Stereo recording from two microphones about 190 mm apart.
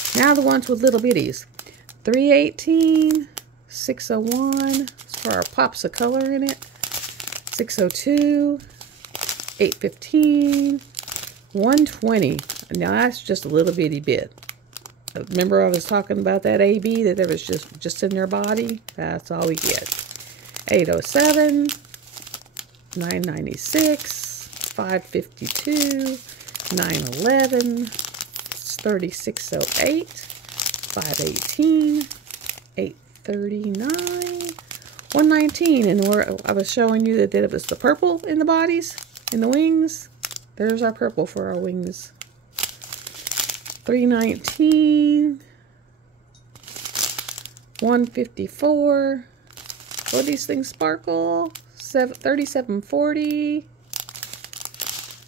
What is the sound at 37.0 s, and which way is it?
Speech, 65° right (ahead or behind).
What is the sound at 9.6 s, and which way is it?
Speech, 65° right (ahead or behind).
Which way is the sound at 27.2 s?
70° right (ahead or behind).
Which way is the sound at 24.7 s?
65° right (ahead or behind).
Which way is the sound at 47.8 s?
60° right (ahead or behind).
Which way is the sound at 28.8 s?
65° right (ahead or behind).